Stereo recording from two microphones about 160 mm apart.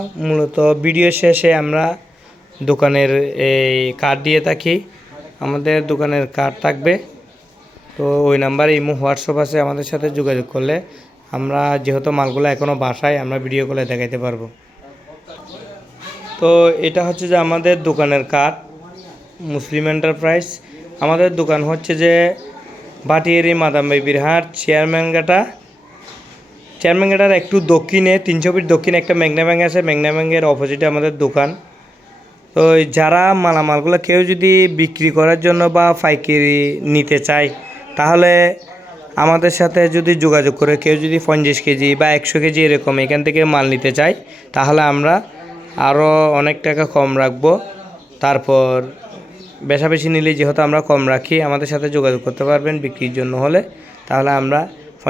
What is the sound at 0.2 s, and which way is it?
A man's voice, 5° right (ahead or behind).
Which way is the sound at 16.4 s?
5° right (ahead or behind).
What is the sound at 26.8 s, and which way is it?
A man's voice, 5° right (ahead or behind).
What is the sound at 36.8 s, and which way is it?
A man's voice, 15° right (ahead or behind).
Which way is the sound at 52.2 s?
5° left (ahead or behind).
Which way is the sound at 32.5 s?
10° right (ahead or behind).